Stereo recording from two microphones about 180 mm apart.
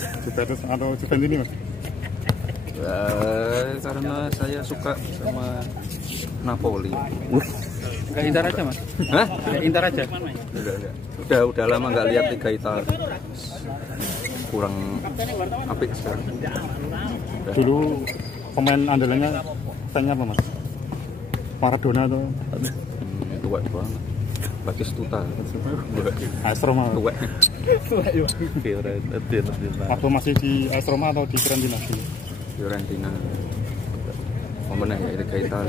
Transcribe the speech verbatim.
Juventus atau Juventini mas? Uh, karena saya suka sama Napoli. Uh. Nggak Inter aja mas? Hah? Nggak Inter aja? Udah, udah. Udah, udah lama nggak lihat Liga Italia. Kurang apik sekarang. Udah. Dulu pemain andalannya tanya apa mas? Maradona atau? Hmm, tua banget. Batistuta. A S Roma. Tua. Waktu masih di A S Roma atau di Fiorentina? Fiorentina. Pemenang ya Liga Italia.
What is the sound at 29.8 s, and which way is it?
Speech, 50° left (ahead or behind).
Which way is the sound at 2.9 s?
5° left (ahead or behind).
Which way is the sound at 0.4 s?
40° left (ahead or behind).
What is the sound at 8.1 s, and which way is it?
Livestock, 15° left (ahead or behind).